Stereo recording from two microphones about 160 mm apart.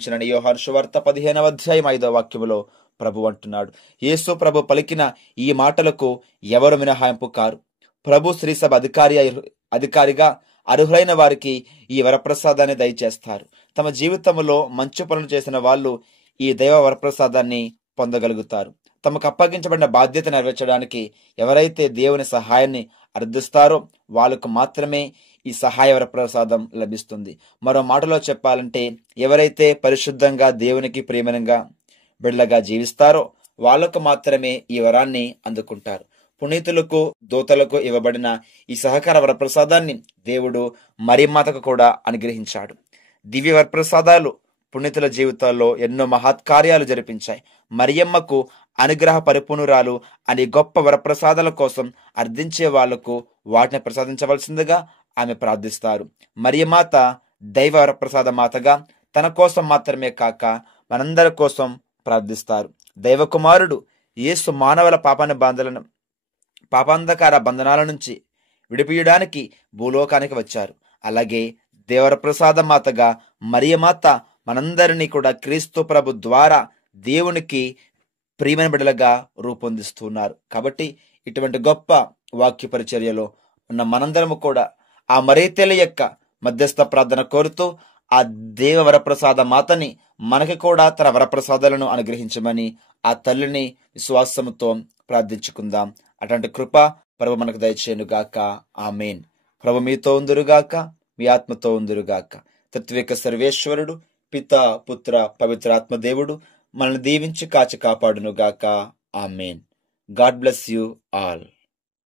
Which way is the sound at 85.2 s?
50° left (ahead or behind).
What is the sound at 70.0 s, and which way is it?
Speech, 55° left (ahead or behind).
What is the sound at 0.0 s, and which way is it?
Speech, 50° left (ahead or behind).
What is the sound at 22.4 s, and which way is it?
Speech, 35° left (ahead or behind).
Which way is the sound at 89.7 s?
45° left (ahead or behind).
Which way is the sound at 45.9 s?
40° left (ahead or behind).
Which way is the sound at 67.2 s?
45° left (ahead or behind).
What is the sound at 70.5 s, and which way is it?
A man's voice, 40° left (ahead or behind).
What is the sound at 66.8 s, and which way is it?
Speech, 40° left (ahead or behind).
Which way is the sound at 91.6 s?
40° left (ahead or behind).